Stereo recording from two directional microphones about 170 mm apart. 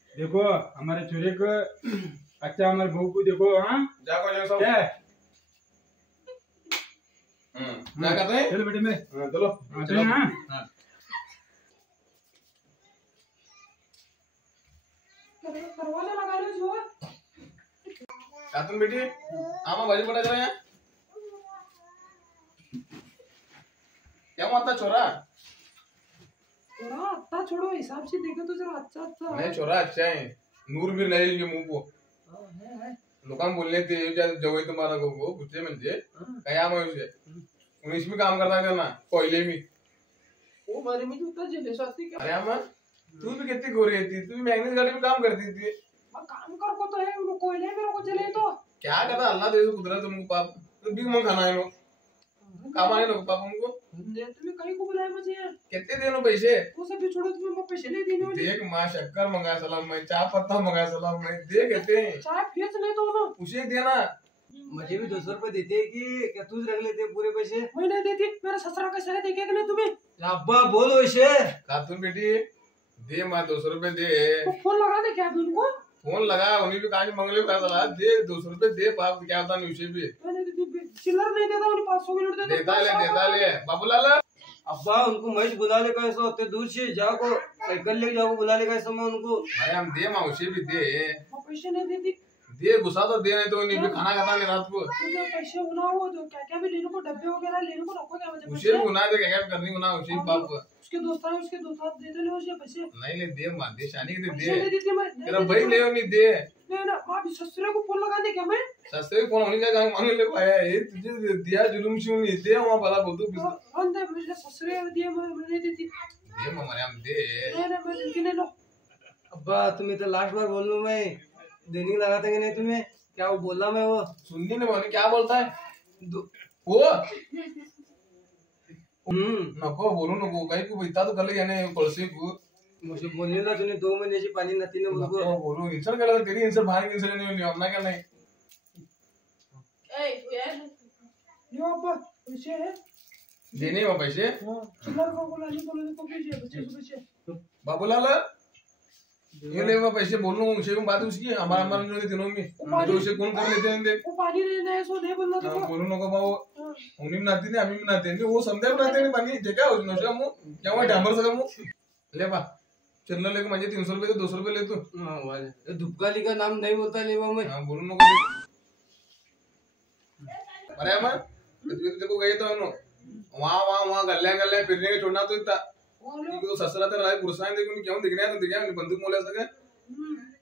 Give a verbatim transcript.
देखो हमारे छोरे को अच्छा हमारे बहू को देखो। हाँ जाको जाओ सब हम्म क्या कर रहे हैं? चलो बेटे मेरे हाँ चलो चलो हाँ हाँ दरवाजा लगा लो जो क्या तुम बेटी आमा बाजू पड़ा जा रहे हैं क्या माता छोरा छोरा अच्छा छोड़ो हिसाब से देखो तो जरा अच्छा अच्छा नहीं छोरा अच्छा है नूर भी नहीं ये मुंह को है है लोकां बोलने ते क्या जवई तुम्हारा को को पूछे म्हणजे काय आमायुषे उन्नीस में काम करता करना पहले में वो बारे में तो जेले साथी क्या अरे आमा तू भी कितनी गोरी थी तू भी मैग्नेट गाड़ी में काम करती थी मैं काम कर को तो है वो कोयले मेरे को चले तो क्या करता अल्लाह दे तो कुदरत तुमको पाप तो बिग मन खाना है लो काम आने लो पाप हमको दे तुम्हें कहीं को बुलाया मुझे कितने देनो पैसे वो सब छोड़ो तुम्हें मैं पैसे नहीं देने वाले देख मां शक्कर मंगा सलाम मैं चाय पत्ता मंगा सलाम मैं दे कहते हैं चाय फेंच नहीं तो ना उसे देना मुझे भी दो सौ रुपए देते कि क्या तू रख लेते पूरे पैसे मैं नहीं देती मेरा ससुरा कैसे है देखेगा ना तुम्हें अब्बा बोलो इसे खातून बेटी दे मां दो सौ रुपए दे फोन लगा दे क्या तुमको फोन लगा उन्हीं भी कहा मंगले का सलाह दे दो सौ रुपए दे पाप क्या होता नहीं उसे भी चिल्लर नहीं देता उन्हें पाँच सौ की नोट दे देता ले देता ले बाबूलाल अब्बा उनको मत बुला ले कैसे होते दूर से जाओ को साइकिल लेके जाओ बुला ले कैसे मैं उनको भाई हम दे मां उसे भी दे पैसे नहीं देती दे गुस्सा तो दे नहीं तो नहीं भी खाना खाता नहीं रात को मुझे पैसे बनाओ जो क्या क्या भी लेने को डब्बे वगैरह लेने को रखो क्या मुझे उसे भी बना दे क्या करनी बना उसे बाप उसके दोस्त है उसके दोस्त दे दे ले उसे पैसे नहीं ले दे मां दे शानी के दे तेरा भाई ले नहीं दे नहीं ना मां भी ससुरे को फोन लगा दे क्या मैं ससुरे को फोन होने का मांग ले पाया है तुझे दिया जुलूम क्यों नहीं दे वहां भला बोल तू कौन दे मुझे ससुरे दिए मैं नहीं देती दे मां हम दे नहीं ना मैं लेके लो अब्बा तुम्हें तो लास्ट बार बोल लूं मैं देने लगा था कि नहीं तुम्हें क्या वो बोला मैं वो सुननी नहीं बोली क्या बोलता है वो हम्म नको बोलो नको कहीं को बेटा तो कर ले यानी पड़ोसी को मुझे बोलने ना तूने दो महीने से पानी नती ने मुझको बोलो इंसर कर ले तेरी इंसर बाहर इंसर नहीं नहीं अपना क्या नहीं ए यार यो अब्बा पैसे है देने वो पैसे हां चिल्लर को बोला नहीं बोले तो पैसे पैसे बाबूलाल ये ले वो पैसे बोलूं उसे को बात उसकी हमारा हमारा जो दिनों में जो उसे कौन कर लेते हैं वो पानी लेना है सो नहीं बोलना देखो बोलो नको बाबू उन्हीं बनाते नहीं हम भी बनाते नहीं वो समझे बनाते नहीं पानी देखा उसने से हम क्या वो डांबर से हम ले बा चलना लेके मुझे तीन सौ रुपए तो दो सौ रुपए ले तो हां वाले धुपकाली का नाम नहीं बोलता ले वो मैं हां बोलो नको अरे हम देखो गए तो हम वहां वहां वहां गल्ले गल्ले फिरने के छोड़ना तो इतना तो ससुरा तो राय पुरुषां देखो क्यों दिखने तो दिखा बंदूक मोले सके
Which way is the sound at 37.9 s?
20° right (ahead or behind).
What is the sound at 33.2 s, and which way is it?
A man's voice, 20° right (ahead or behind).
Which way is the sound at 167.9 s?
Centre (ahead or behind).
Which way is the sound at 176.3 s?
10° right (ahead or behind).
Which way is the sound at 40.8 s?
Centre (ahead or behind).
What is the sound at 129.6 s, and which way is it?
A man's voice, 20° right (ahead or behind).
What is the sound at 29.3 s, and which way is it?
A man's voice, 20° right (ahead or behind).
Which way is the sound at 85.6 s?
20° left (ahead or behind).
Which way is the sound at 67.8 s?
Centre (ahead or behind).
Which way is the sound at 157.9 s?
15° right (ahead or behind).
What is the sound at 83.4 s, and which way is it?
A man's voice, 20° right (ahead or behind).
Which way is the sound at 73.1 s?
20° right (ahead or behind).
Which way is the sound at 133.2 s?
20° left (ahead or behind).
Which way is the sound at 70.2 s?
20° left (ahead or behind).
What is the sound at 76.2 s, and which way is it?
A man's voice, 20° right (ahead or behind).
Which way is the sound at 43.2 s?
15° right (ahead or behind).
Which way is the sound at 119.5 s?
20° left (ahead or behind).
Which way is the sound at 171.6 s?
10° right (ahead or behind).